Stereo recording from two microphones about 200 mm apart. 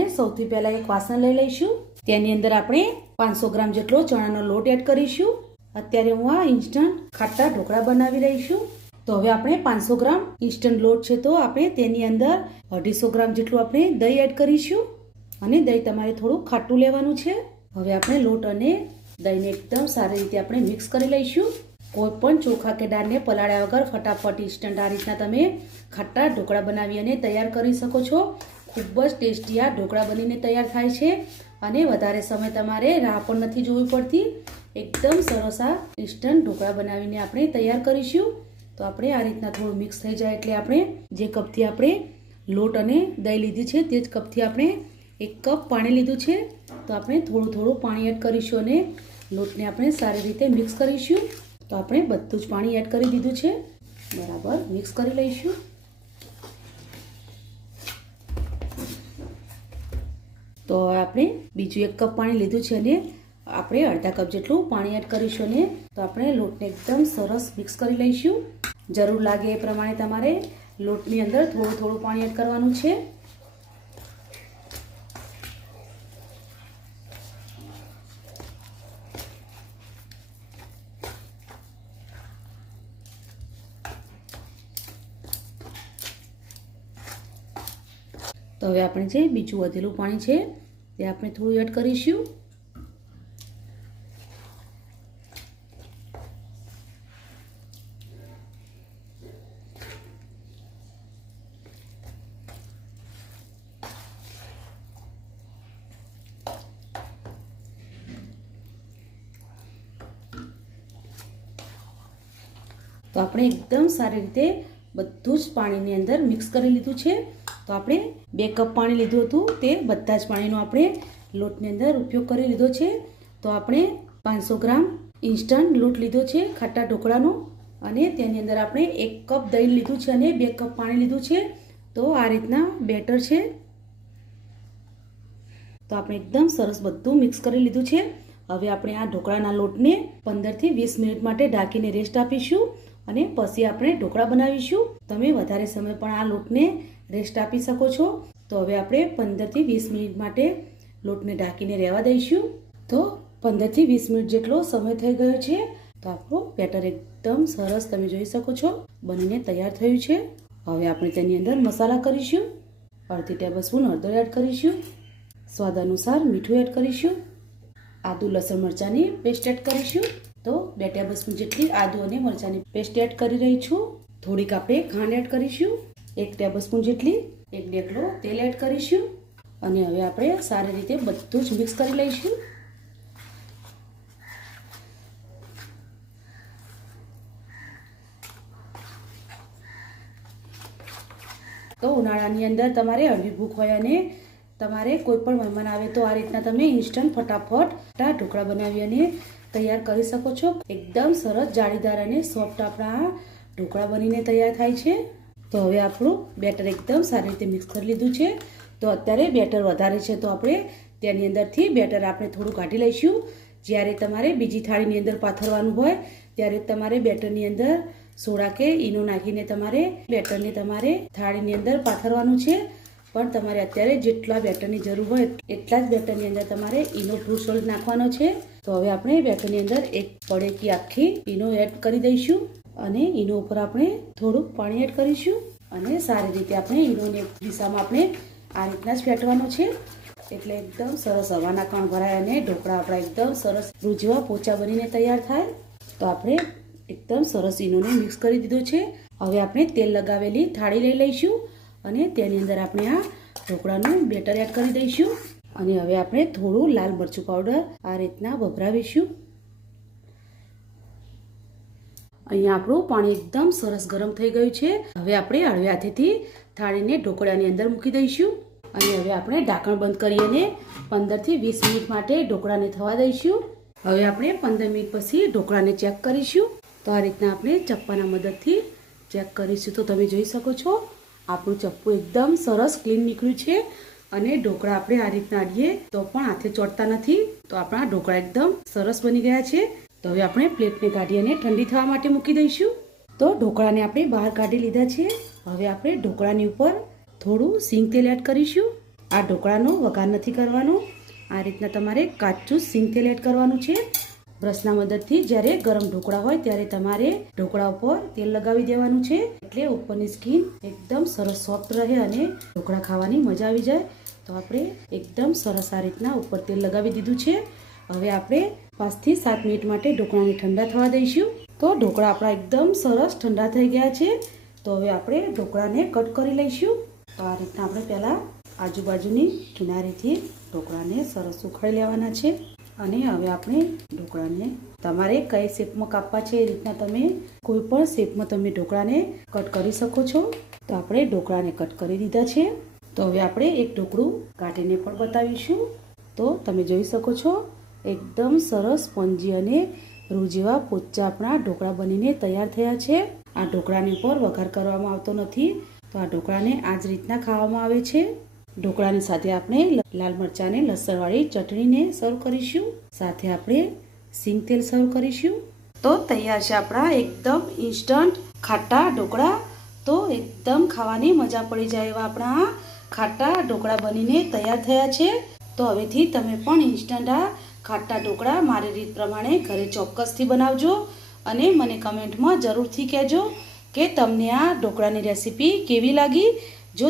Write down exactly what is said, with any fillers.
સૌથી પહેલા એક વાસણ લઈ લઈશું. તેની અંદર આપણે પાંચસો ગ્રામ જેટલો ચણાનો લોટ એડ કરીશું. અત્યારે હું આ ઇન્સ્ટન્ટ ખાટા ઢોકળા બનાવી રહી છું. તો હવે આપણે પાંચસો ગ્રામ ઇન્સ્ટન્ટ લોટ છે તો આપણે તેની અંદર અઢીસો ગ્રામ જેટલું આપણે દહીં એડ કરીશું. અને દહીં તમારે થોડું ખાટું લેવાનું છે. હવે આપણે લોટ અને દહીંને એકદમ સારી રીતે આપણે મિક્સ કરી લઈશું. કોઈ પણ ચોખા કે દાળને પલાળ્યા વગર ફટાફટ ઇન્સ્ટન્ટ આ રીતના તમે ખાટા ઢોકળા બનાવી અને તૈયાર કરી શકો છો. ખૂબ જ ટેસ્ટી આ ઢોકળા બનીને તૈયાર થાય છે અને વધારે સમય તમારે રાહ પણ નથી જોવી પડતી. એકદમ સરસ આ ઇન્સ્ટન્ટ ઢોકળા બનાવીને આપણે તૈયાર કરીશું. તો આપણે આ રીતના થોડું મિક્સ થઈ જાય એટલે આપણે જે કપથી આપણે લોટ અને દહીં લીધી છે તે જ કપથી આપણે એક કપ પાણી લીધું છે. તો આપણે થોડું થોડું પાણી એડ કરીશું અને લોટને આપણે સારી રીતે મિક્સ કરીશું. તો આપણે બધું જ પાણી એડ કરી દીધું છે. બરાબર મિક્સ કરી લઈશું. તો આપણે બીજું એક કપ પાણી લીધું છે અને આપણે અડધા કપ જેટલું પાણી એડ કરીશું ને તો આપણે લોટને એકદમ સરસ મિક્સ કરી લઈશું. જરૂર લાગે એ પ્રમાણે તમારે લોટની અંદર થોડું થોડું પાણી એડ કરવાનું છે. તો હવે આપણે જે બીજું વધેલું પાણી છે તે આપણે થોડું એડ કરીશું. તો આપણે એકદમ સારી રીતે બધું જ પાણીની અંદર મિક્સ કરી લીધું છે. તો આપણે બે કપ પાણી લીધું હતું તે બધા જ પાણીનો આપણે લોટની અંદર ઉપયોગ કરી લીધો છે. તો આપણે પાંચસો ગ્રામ ઇન્સ્ટન્ટ લોટ લીધો છે ખાટા ઢોકળાનો અને તેની અંદર આપણે એક કપ દહીં લીધું છે અને બે કપ પાણી લીધું છે. તો આ રીતના બેટર છે. તો આપણે એકદમ સરસ બધું મિક્સ કરી લીધું છે. હવે આપણે આ ઢોકળાના લોટને પંદરથી વીસ મિનિટ માટે ઢાંકીને રેસ્ટ આપીશું અને પછી આપણે ઢોકળા બનાવીશું. તમે વધારે સમય પણ આ લોટને રેસ્ટ આપી શકો છો. તો હવે આપણે પંદરથી વીસ મિનિટ માટે લોટને ઢાંકીને રહેવા દઈશું. તો પંદરથી વીસ મિનિટ જેટલો સમય થઈ ગયો છે. તો આપણું બેટર એકદમ સરસ તમે જોઈ શકો છો બનીને તૈયાર થયું છે. હવે આપણે તેની અંદર મસાલા કરીશું. અડધી ટેબલ સ્પૂન હળદર એડ કરીશું. સ્વાદ અનુસાર મીઠું એડ કરીશું. આદુ લસણ મરચાંની પેસ્ટ એડ કરીશું. તો બે ટેબલ સ્પૂન જેટલી આદુ અને મરચાંની પેસ્ટ એડ કરી રહી છું. થોડીક આપણે ખાંડ એડ કરીશું. એક ટેબલ સ્પૂન જેટલી એક ડેકલો તેલ એડ કરીશું અને હવે આપણે સારી રીતે બધું જ મિક્સ કરી લઈશું. તો ઉનાળાની અંદર તમારે હળવી ભૂખ હોય અને તમારે કોઈ પણ મહેમાન આવે તો આ રીતના તમે ઇન્સ્ટન્ટ ફટાફટ ઢોકળા બનાવી અને તૈયાર કરી શકો છો. એકદમ સરસ જાળીદાર અને સોફ્ટ આપણા ઢોકળા બનીને તૈયાર થાય છે. તો હવે આપણું બેટર એકદમ સારી રીતે મિક્સ કરી લીધું છે. તો અત્યારે બેટર વધારે છે તો આપણે તેની અંદરથી બેટર આપણે થોડું કાઢી લઈશું. જ્યારે તમારે બીજી થાળીની અંદર પાથરવાનું હોય ત્યારે તમારે બેટરની અંદર સોડા કે ઈનો નાખીને તમારે બેટરને તમારે થાળીની અંદર પાથરવાનું છે. પણ તમારે અત્યારે જેટલા બેટરની જરૂર હોય એટલા જ બેટરની અંદર તમારે ઈનો ફ્રૂટ સોલ્ટ નાખવાનો છે. તો હવે આપણે બેટરની અંદર એક પળેકી આખી ઈનો એડ કરી દઈશું અને ઈનો ઉપર આપણે થોડુંક પાણી એડ કરીશું અને સારી રીતે આપણે ઈનોને દિશામાં આપણે આ રીતના જ ફેટવાનો છે. એટલે એકદમ સરસ હવાના કણ ભરાય અને ઢોકળા આપણા એકદમ સરસ રૂ જેવા પોચા બનીને તૈયાર થાય. તો આપણે એકદમ સરસ ઈનોને મિક્સ કરી દીધો છે. હવે આપણે તેલ લગાવેલી થાળી લઈ લઈશું અને તેની અંદર આપણે આ ઢોકળાનું બેટર એડ કરી દઈશું અને હવે આપણે થોડું લાલ મરચું પાવડર આ રીતના ભભરાવીશું. અહીંયા આપણું પાણી એકદમ સરસ ગરમ થઈ ગયું છે. હવે આપણે હળવે હાથેથી થાળીને ઢોકળાની અંદર મૂકી દઈશું અને હવે આપણે ઢાંકણ બંધ કરીને પંદરથી વીસ મિનિટ માટે ઢોકળાને થવા દઈશું. હવે આપણે પંદર મિનિટ પછી ઢોકળાને ચેક કરીશું. તો આ રીતના આપણે ચપ્પાના મદદથી ચેક કરીશું. તો તમે જોઈ શકો છો આપણું ચપ્પુ એકદમ સરસ ક્લીન નીકળ્યું છે અને ઢોકળા આપણે આ રીતના અડીએ તો પણ હાથે ચોટતા નથી. તો આપણા ઢોકળા એકદમ સરસ બની ગયા છે. તો હવે આપણે પ્લેટને કાઢી અને ઠંડી થવા માટે મૂકી દઈશું. તો ઢોકળાને આપણે બહાર કાઢી લીધા છે. હવે આપણે ઢોકળાની ઉપર થોડું સિંગ તેલ એડ કરીશું. આ ઢોકળાનો વઘાર નથી કરવાનો. આ રીતના તમારે કાચું સિંગ તેલ એડ કરવાનું છે. બ્રશના મદદથી જ્યારે ગરમ ઢોકળા હોય ત્યારે તમારે ઢોકળા ઉપર તેલ લગાવી દેવાનું છે. એટલે ઉપરની સ્કીન એકદમ સરસ સોફ્ટ રહે અને ઢોકળા ખાવાની મજા આવી જાય. તો આપણે એકદમ સરસ આ રીતના ઉપર તેલ લગાવી દીધું છે. હવે આપણે પાંચથી સાત મિનિટ માટે ઢોકળાને ઠંડા થવા દઈશું. તો ઢોકળા આપણા એકદમ સરસ ઠંડા થઈ ગયા છે. તો હવે આપણે ઢોકળાને કટ કરી લઈશું. તો આ રીતના આપણે પહેલાં આજુબાજુની કિનારીથી ઢોકળાને સરસ ઉખાડી લેવાના છે અને હવે આપણે ઢોકળાને તમારે કઈ શેપમાં કાપવા છે એ રીતના તમે કોઈ પણ શેપમાં તમે ઢોકળાને કટ કરી શકો છો. તો આપણે ઢોકળાને કટ કરી દીધા છે. તો હવે આપણે એક ઢોકળું કાઢીને પણ બતાવીશું. તો તમે જોઈ શકો છો એકદમ સરસ સ્પોન્જી અને રૂ જેવા પોચા આપણા ઢોકળા બનીને તૈયાર થયા છે. આ ઢોકળાની ઉપર વઘાર કરવામાં આવતો નથી. તો આ ઢોકળાને આ જ રીતના ખાવામાં આવે છે. ઢોકળાની સાથે આપણે લાલ મરચાં અને લસણવાળી ચટણીને સર્વ કરીશું. સાથે આપણે સિંગ તેલ સર્વ કરીશું. તો તૈયાર છે આપણા એકદમ ઇન્સ્ટન્ટ ખાટા ઢોકળા. તો એકદમ ખાવાની મજા પડી જાય એવા આપણા ખાટા ઢોકળા બનીને તૈયાર થયા છે. તો હવેથી તમે પણ ઇન્સ્ટન્ટ આ ખાટા ઢોકળા મારી રીત પ્રમાણે ઘરે ચોક્કસથી બનાવજો અને મને કમેન્ટમાં જરૂરથી કહેજો કે તમને આ ઢોકળાની રેસીપી કેવી લાગી. જો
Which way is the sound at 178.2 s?
60° right (ahead or behind).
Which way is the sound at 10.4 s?
50° right (ahead or behind).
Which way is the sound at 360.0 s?
45° right (ahead or behind).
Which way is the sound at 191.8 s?
55° right (ahead or behind).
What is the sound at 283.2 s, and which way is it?
Speech, 40° right (ahead or behind).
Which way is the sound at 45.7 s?
45° right (ahead or behind).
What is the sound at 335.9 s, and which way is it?
Speech, 55° right (ahead or behind).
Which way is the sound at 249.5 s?
55° right (ahead or behind).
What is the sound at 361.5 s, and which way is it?
Speech, 45° right (ahead or behind).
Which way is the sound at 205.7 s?
45° right (ahead or behind).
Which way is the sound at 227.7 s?
60° right (ahead or behind).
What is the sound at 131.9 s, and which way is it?
Speech, 50° right (ahead or behind).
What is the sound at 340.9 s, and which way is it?
A woman's voice, 25° right (ahead or behind).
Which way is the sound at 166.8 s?
45° right (ahead or behind).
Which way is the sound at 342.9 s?
55° right (ahead or behind).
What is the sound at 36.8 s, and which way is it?
A woman's voice, 55° right (ahead or behind).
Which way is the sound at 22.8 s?
60° right (ahead or behind).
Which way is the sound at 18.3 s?
55° right (ahead or behind).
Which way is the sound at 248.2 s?
55° right (ahead or behind).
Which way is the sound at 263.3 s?
50° right (ahead or behind).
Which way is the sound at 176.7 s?
35° right (ahead or behind).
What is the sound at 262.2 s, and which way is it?
Speech, 10° right (ahead or behind).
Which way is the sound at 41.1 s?
30° right (ahead or behind).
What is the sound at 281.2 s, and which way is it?
Speech, 20° right (ahead or behind).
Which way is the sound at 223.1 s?
55° right (ahead or behind).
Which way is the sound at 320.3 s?
45° right (ahead or behind).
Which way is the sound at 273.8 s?
50° right (ahead or behind).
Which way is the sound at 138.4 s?
30° right (ahead or behind).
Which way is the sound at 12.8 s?
50° right (ahead or behind).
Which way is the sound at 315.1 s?
60° right (ahead or behind).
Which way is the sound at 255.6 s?
25° right (ahead or behind).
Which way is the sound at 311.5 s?
60° right (ahead or behind).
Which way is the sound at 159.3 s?
55° right (ahead or behind).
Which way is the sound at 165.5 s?
25° right (ahead or behind).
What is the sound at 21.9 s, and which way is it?
Speech, 55° right (ahead or behind).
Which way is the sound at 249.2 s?
35° right (ahead or behind).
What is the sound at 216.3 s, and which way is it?
A woman's voice, 50° right (ahead or behind).